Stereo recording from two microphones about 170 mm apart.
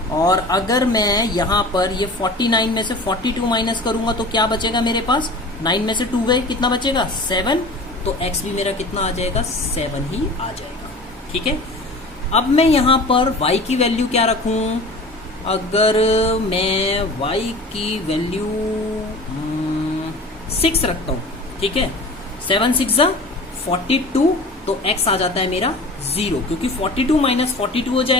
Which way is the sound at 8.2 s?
40° left (ahead or behind).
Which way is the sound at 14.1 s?
40° left (ahead or behind).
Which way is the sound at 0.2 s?
20° left (ahead or behind).